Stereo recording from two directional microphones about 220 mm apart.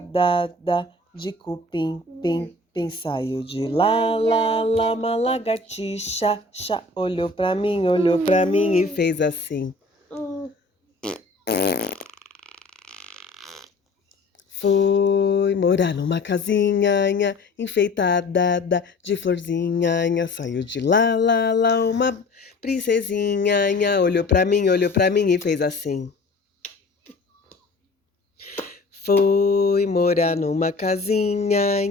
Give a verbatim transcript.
da, da, de cupim, pim, pim, saiu de lá, lá, lá, uma lagartixa, chá, olhou pra mim, olhou pra mim e fez assim. Foi morar numa casinha enfeitada de florzinha, saiu de lá, lá, lá, uma princesinha, olhou pra mim, olhou pra mim e fez assim. Foi morar numa casinha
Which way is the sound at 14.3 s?
55° left (ahead or behind).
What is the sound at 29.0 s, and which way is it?
A man's voice, 45° left (ahead or behind).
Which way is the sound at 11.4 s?
45° left (ahead or behind).